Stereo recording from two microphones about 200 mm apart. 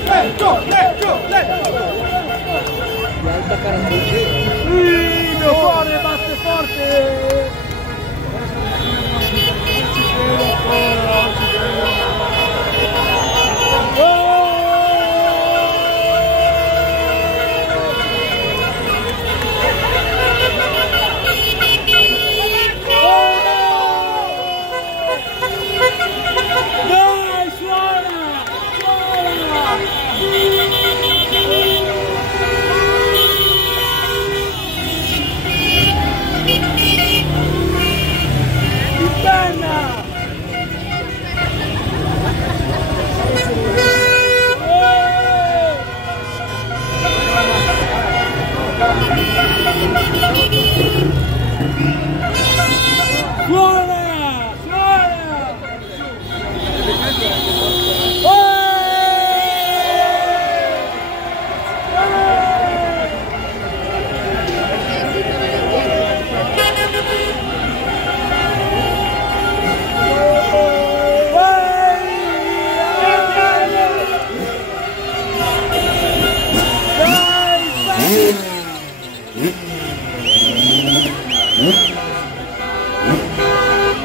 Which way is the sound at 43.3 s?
50° right (ahead or behind).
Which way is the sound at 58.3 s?
20° left (ahead or behind).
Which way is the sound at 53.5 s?
25° left (ahead or behind).